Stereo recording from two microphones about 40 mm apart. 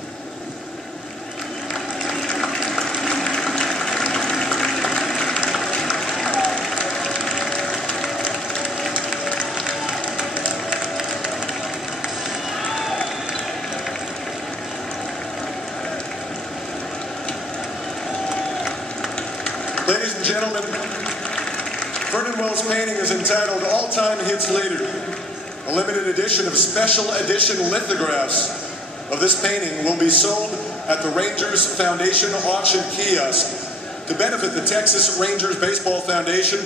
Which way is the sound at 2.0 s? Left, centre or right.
Centre.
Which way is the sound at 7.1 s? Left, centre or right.
Left.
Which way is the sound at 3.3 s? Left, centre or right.
Centre.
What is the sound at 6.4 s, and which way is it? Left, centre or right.
Applause, left.